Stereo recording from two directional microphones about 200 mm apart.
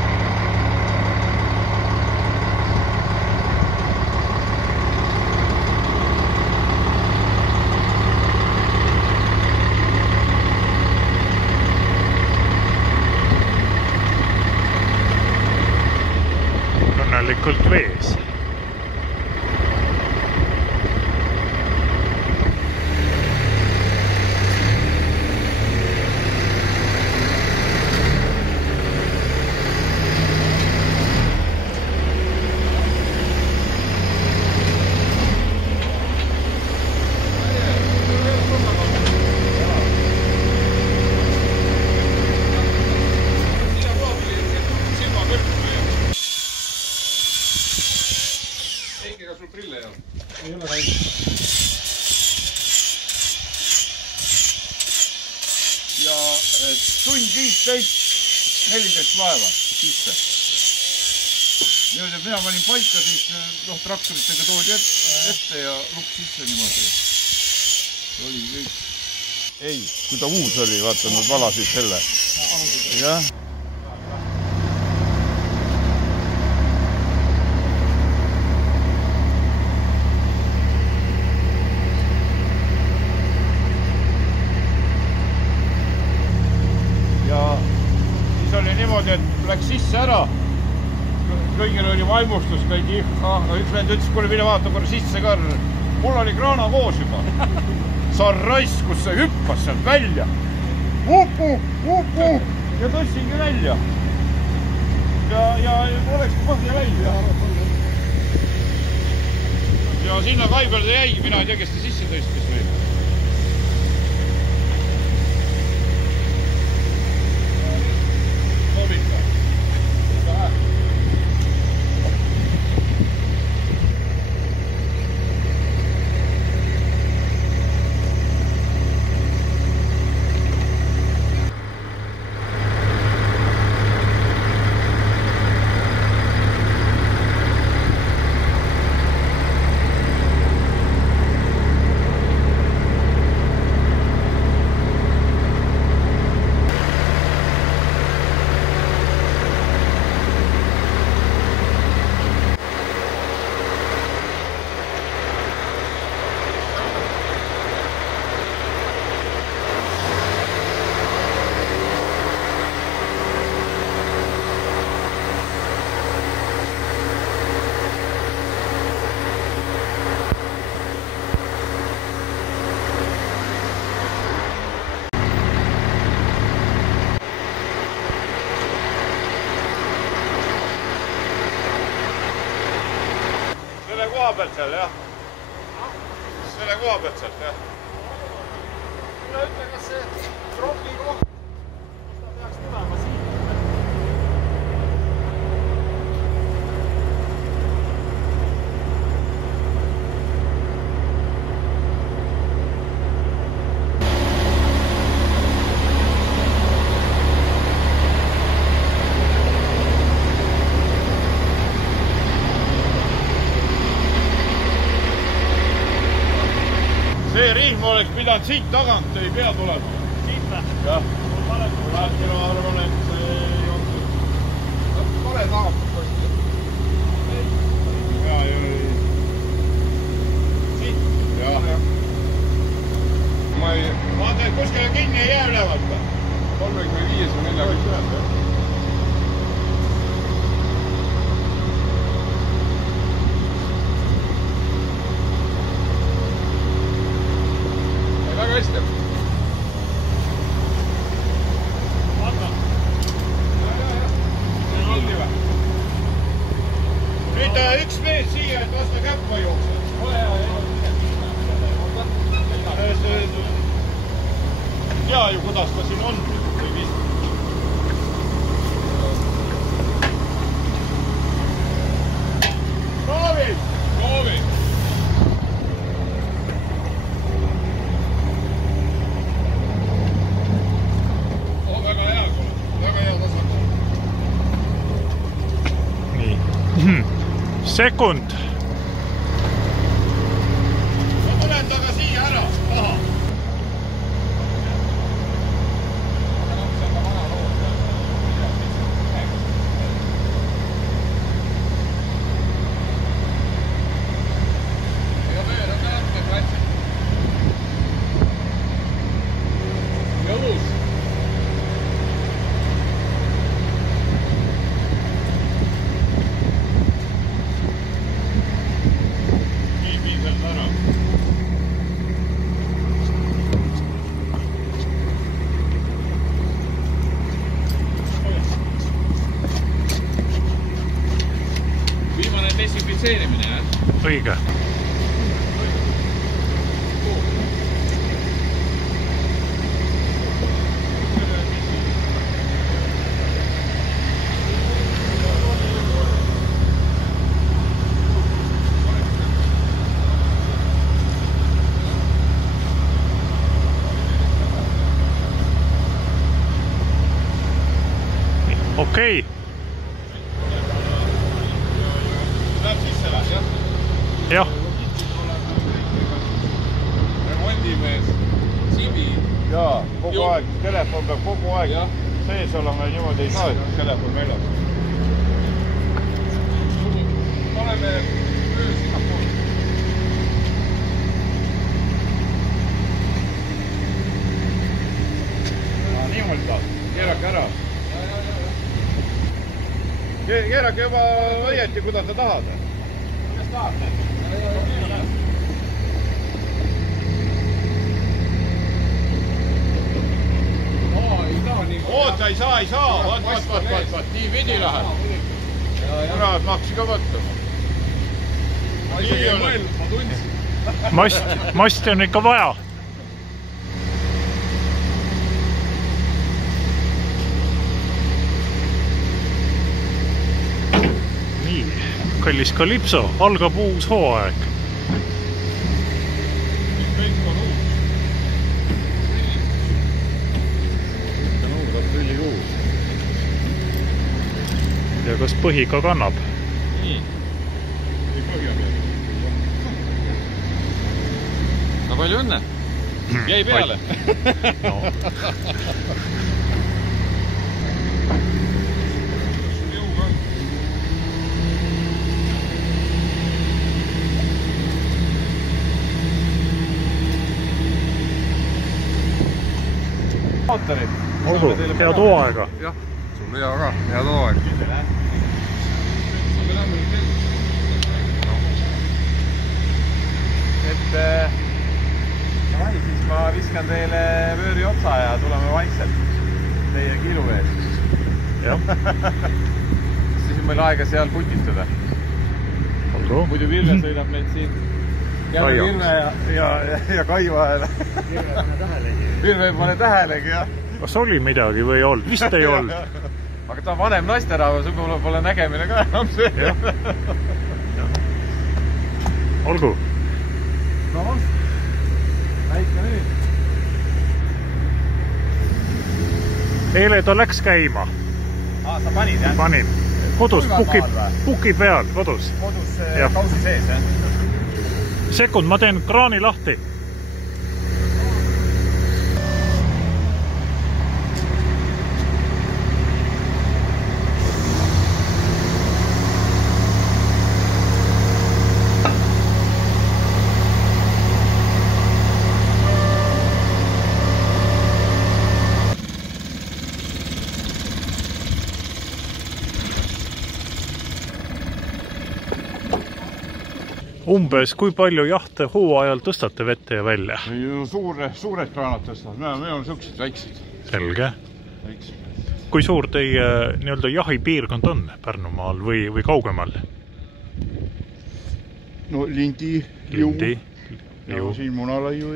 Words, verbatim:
Lincoln Trace. ja tund viisteist, neliteist vaeva sisse. Nüüd, mina panin paika, siis noh, traktoritega toodi ette ja lukk sisse niimoodi. See oli kõik. Ei, kui ta uus oli, vaata, nad valasid selle. Jah. Niimoodi, et läks sisse ära. Kõigil oli vaimustus, käidi ihka. Üks vend ütles, kuule mine vaata korra sisse ka. Mul oli kraana koos juba. Sarrais, kus see hüppas sealt välja. Upu, upu ja tõssingi välja. Ja, ja oleks põhja välja. Ja sinna kaibel ta jäi, mina ei tea, kes ta sisse tõstis või. Koha pealt seal, jah? Selle koha pealt sealt, jah? Mulle ütle, kas see tropi koht, kus ta peaks tulema siin? See rihm oleks pidanud siit tagant, ei pea tulema. Siit või? Jah. Mina arvan, et see ei olnud. Vale tagant kosti. Ja, ei. Siit? Jah. Ma ei... Vaata, et kuskile kinni ei jää ülevalt. kolmekümne viies või neljakümne. Väga hästi. Vaata. Ja, ja, ja. See on alli või? Nüüd üks mees siia, et vasta käppa jookseb. Ole hea, ei ole. Tea ju, kuidas ta siin on. Proovi! Proovi! Sekund. Ma tulen taga siia ära, taha. Desinfitseerimine, jah? Õige. Okei. Okay. Jah. Remondimees Sibi. Jaa, kogu Juh. aeg, telefon peab kogu aeg ja. sees olema ja niimoodi ei saa, et telefon väljas. Paneme öö sinna poole. Niimoodi taas, keerake ära. Keerake juba õieti, kuidas sa tahad. Kuidas tahad? Oota, ei saa, ei saa, vaat, vaat, vaat, vaat, vaat, nii vidi läheb. Kurat, ma hakkasin ka võttama. Ma isegi ei mõelnud, ma tundsin. Mast, masti on ikka vaja. Nii, kallis Kalipso, algab uus hooaeg. Ja kas põhi ka kannab? Nii. Või põhja peal. No palju õnne. Jäi peale. No. Olgu, head hooaega. Jah, sul hea ka, head hooaega. Et vai, siis ma viskan teile vööri otsa ja tuleme vaikselt teie kiilu ees. Jah. Siis on meil aega seal putistuda. Olgu. Muidu Vilve sõidab meid siin. Käime Vilve ja, ja, ja, ja Kai vahele. Vilve ei pane tähelegi. Vilve ei pane tähelegi, jah. Kas oli midagi või ei olnud? Vist ei olnud. Aga ta on vanem naisterahvas, võib-olla pole nägemine ka enam see. Jah. Olgu. No on. Näika nüüd. Eile ta läks käima. Aa, sa panid, jah? Panin. Kodus, puki, puki peal, kodus. Kodus kausi sees, jah? Sekund, ma teen kraani lahti. Umbes, kui palju jahte hooajal tõstate vette ja välja? Suure, suured kraanad tõstavad. Me on siuksed väiksed. Selge. Väiksed. Kui suur teie nii-öelda jahipiirkond on Pärnumaal või, või kaugemal? No Lindi, Liu. Lindi, Liu. Ja siin Munalaiu.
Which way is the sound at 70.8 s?
10° right (ahead or behind).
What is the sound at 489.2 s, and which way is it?
Speech, 20° left (ahead or behind).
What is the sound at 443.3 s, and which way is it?
Speech, 30° right (ahead or behind).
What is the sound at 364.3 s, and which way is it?
Speech, centre (ahead or behind).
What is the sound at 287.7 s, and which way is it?
Speech, centre (ahead or behind).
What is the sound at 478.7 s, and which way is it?
Speech, 15° left (ahead or behind).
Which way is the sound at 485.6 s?
20° left (ahead or behind).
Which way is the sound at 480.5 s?
5° left (ahead or behind).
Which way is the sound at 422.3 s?
Centre (ahead or behind).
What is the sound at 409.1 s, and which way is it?
Speech, 35° left (ahead or behind).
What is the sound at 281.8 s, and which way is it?
Vehicle, 50° left (ahead or behind).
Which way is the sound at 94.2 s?
10° left (ahead or behind).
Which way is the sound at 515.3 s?
30° right (ahead or behind).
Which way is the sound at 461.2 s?
20° right (ahead or behind).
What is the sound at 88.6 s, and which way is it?
Vehicle, 15° left (ahead or behind).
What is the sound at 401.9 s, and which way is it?
Speech, 25° right (ahead or behind).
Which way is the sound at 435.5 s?
5° right (ahead or behind).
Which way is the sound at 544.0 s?
5° left (ahead or behind).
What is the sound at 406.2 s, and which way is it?
Speech, 15° left (ahead or behind).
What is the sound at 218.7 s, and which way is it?
Speech, 65° right (ahead or behind).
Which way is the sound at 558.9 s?
Centre (ahead or behind).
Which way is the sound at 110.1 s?
30° left (ahead or behind).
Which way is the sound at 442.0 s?
25° right (ahead or behind).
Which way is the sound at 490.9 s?
20° right (ahead or behind).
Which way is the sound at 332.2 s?
55° left (ahead or behind).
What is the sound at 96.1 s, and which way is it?
Speech, 10° left (ahead or behind).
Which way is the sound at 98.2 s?
5° left (ahead or behind).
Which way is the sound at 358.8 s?
10° right (ahead or behind).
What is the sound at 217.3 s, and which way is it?
Speech, 20° right (ahead or behind).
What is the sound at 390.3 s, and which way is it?
Speech, 50° right (ahead or behind).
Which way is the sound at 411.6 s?
Centre (ahead or behind).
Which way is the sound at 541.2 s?
Centre (ahead or behind).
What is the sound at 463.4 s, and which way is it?
Speech, 10° right (ahead or behind).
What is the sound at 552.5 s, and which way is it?
Speech, 5° right (ahead or behind).